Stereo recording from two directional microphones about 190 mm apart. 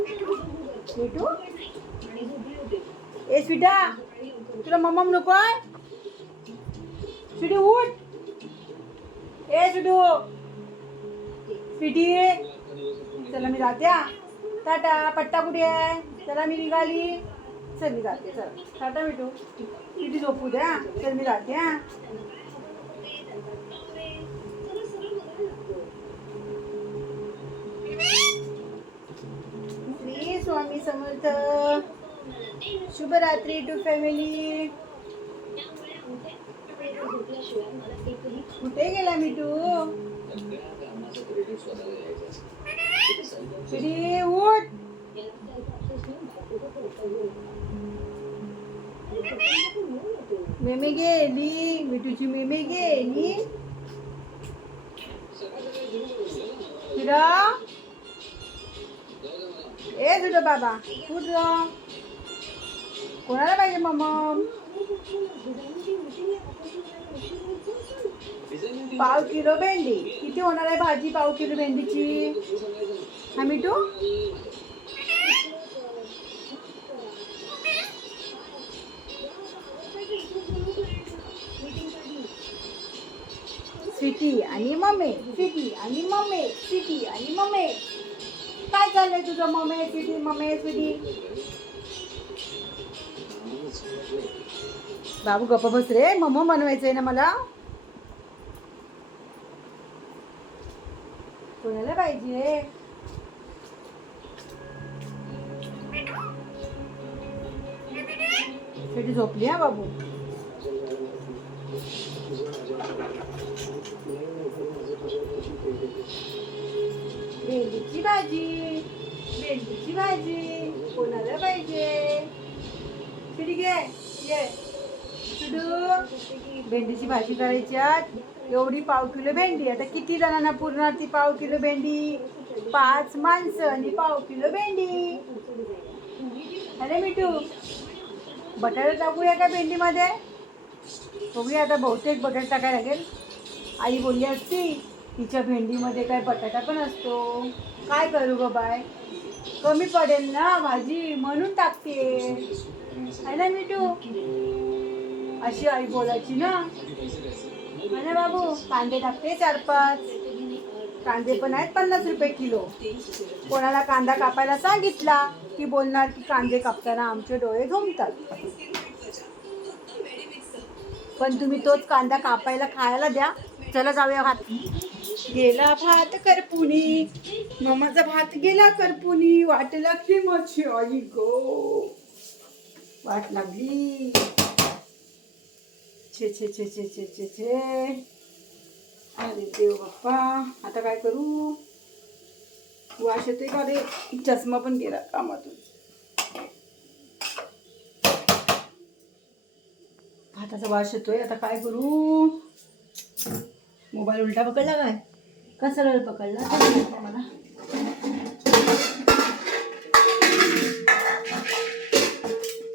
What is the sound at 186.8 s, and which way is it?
Speech, 15° right (ahead or behind).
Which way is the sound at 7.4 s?
15° left (ahead or behind).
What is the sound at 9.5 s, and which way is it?
A woman's voice, 10° left (ahead or behind).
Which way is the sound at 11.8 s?
5° left (ahead or behind).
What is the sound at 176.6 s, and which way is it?
Speech, 60° right (ahead or behind).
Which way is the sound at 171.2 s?
10° left (ahead or behind).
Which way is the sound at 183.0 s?
55° right (ahead or behind).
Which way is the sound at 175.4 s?
35° right (ahead or behind).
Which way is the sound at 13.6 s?
10° left (ahead or behind).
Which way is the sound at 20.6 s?
10° left (ahead or behind).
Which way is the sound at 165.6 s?
10° left (ahead or behind).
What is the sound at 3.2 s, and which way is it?
A woman's voice, 15° left (ahead or behind).